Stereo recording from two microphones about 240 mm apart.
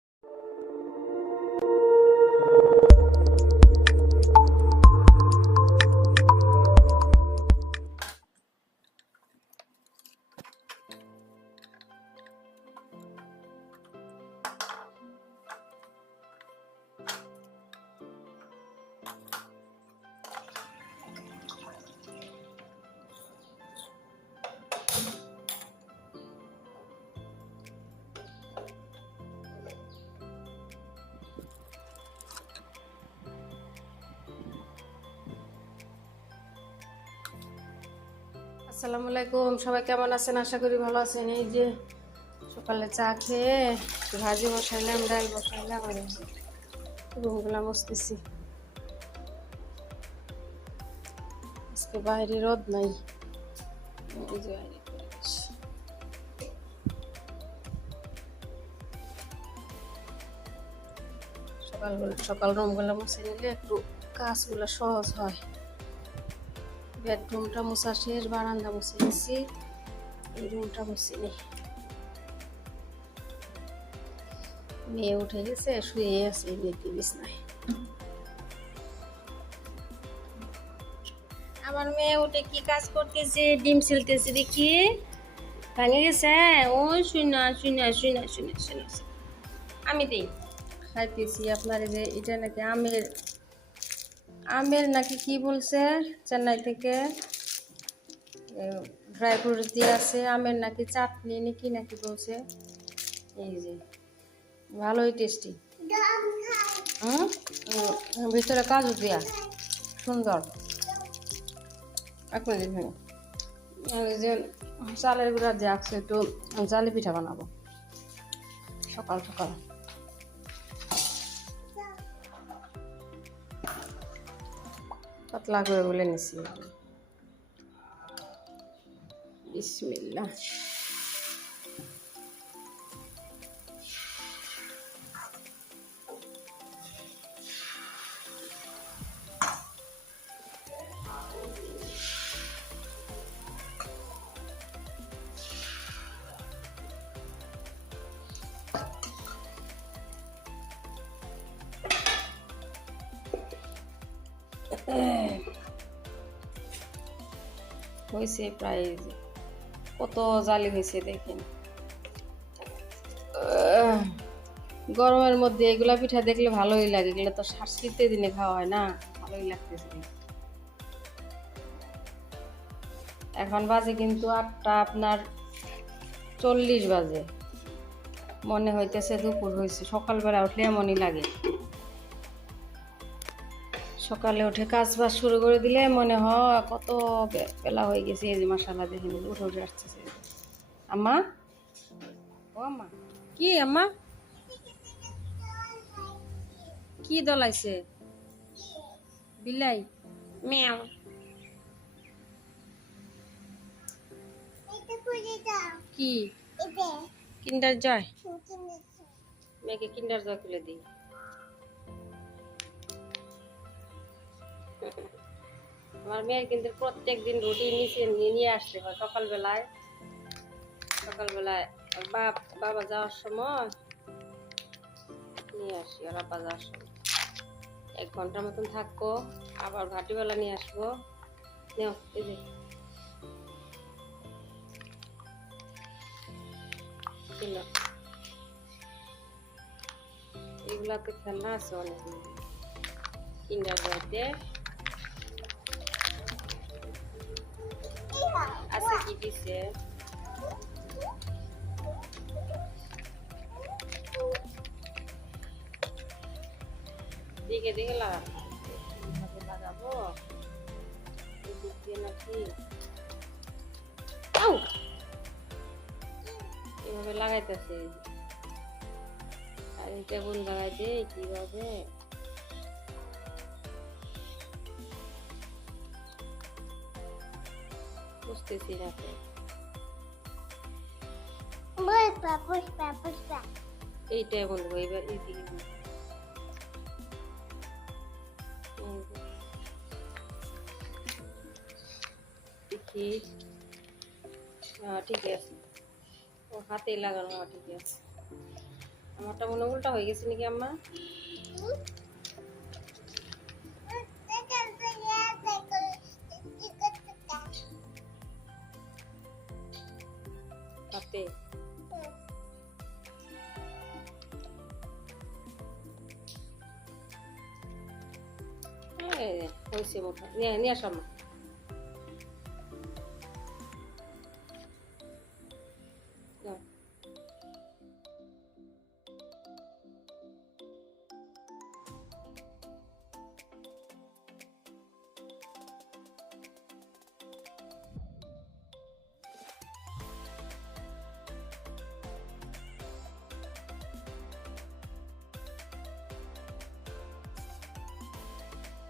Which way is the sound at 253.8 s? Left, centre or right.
Centre.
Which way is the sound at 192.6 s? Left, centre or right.
Centre.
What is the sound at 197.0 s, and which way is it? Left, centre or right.
A woman's voice, centre.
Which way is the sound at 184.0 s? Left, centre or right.
Centre.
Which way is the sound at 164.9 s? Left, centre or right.
Centre.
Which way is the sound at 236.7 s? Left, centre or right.
Centre.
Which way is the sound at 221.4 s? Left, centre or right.
Right.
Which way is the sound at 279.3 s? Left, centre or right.
Centre.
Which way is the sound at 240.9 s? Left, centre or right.
Right.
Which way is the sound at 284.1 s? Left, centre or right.
Right.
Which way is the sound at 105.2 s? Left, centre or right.
Centre.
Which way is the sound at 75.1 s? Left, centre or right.
Centre.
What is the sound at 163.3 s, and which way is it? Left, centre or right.
Music, centre.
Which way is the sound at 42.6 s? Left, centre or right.
Centre.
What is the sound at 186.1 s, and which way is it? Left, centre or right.
Speech, centre.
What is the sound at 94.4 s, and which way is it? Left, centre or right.
Speech, centre.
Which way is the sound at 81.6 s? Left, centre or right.
Centre.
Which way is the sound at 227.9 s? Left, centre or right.
Right.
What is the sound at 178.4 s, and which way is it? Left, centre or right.
Speech, centre.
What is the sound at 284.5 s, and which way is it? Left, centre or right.
Speech, centre.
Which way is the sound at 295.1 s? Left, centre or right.
Centre.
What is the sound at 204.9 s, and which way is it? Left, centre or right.
Child singing, centre.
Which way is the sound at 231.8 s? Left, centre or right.
Right.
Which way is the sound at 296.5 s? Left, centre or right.
Centre.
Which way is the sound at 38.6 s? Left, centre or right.
Centre.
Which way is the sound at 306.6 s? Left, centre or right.
Centre.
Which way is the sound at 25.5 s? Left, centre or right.
Centre.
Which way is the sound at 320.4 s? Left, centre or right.
Right.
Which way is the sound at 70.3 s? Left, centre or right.
Centre.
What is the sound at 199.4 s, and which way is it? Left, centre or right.
A woman's voice, centre.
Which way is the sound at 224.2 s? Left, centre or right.
Centre.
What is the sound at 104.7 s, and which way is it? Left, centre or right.
Speech, centre.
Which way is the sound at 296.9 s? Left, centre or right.
Right.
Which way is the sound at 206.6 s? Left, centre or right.
Centre.